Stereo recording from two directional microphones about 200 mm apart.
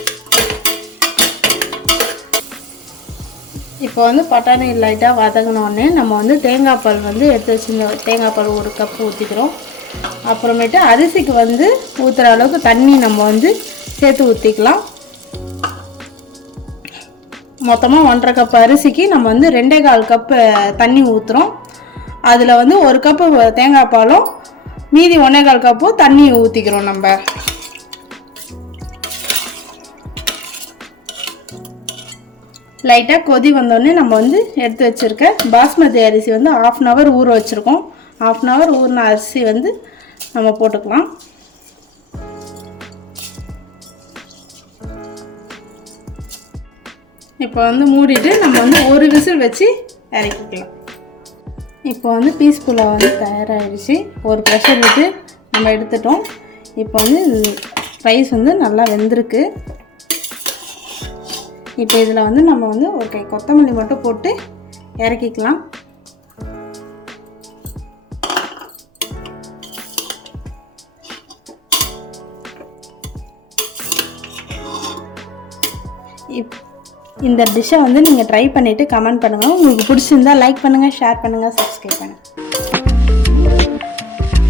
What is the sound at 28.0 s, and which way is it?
Music, centre (ahead or behind).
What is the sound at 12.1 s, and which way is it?
Speech, 50° left (ahead or behind).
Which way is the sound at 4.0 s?
50° left (ahead or behind).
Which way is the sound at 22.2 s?
45° left (ahead or behind).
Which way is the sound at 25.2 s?
45° left (ahead or behind).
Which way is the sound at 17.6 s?
40° left (ahead or behind).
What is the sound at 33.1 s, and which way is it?
A woman's voice, 50° left (ahead or behind).